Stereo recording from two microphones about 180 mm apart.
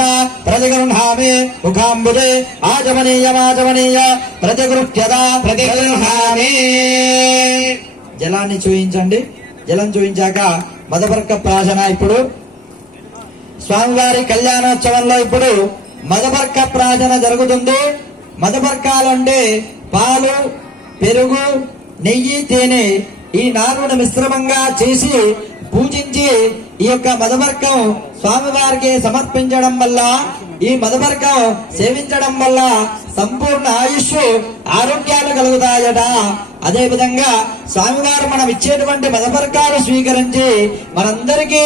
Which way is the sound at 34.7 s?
40° right (ahead or behind).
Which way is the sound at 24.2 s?
50° right (ahead or behind).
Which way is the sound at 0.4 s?
45° right (ahead or behind).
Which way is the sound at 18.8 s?
45° right (ahead or behind).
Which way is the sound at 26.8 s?
35° right (ahead or behind).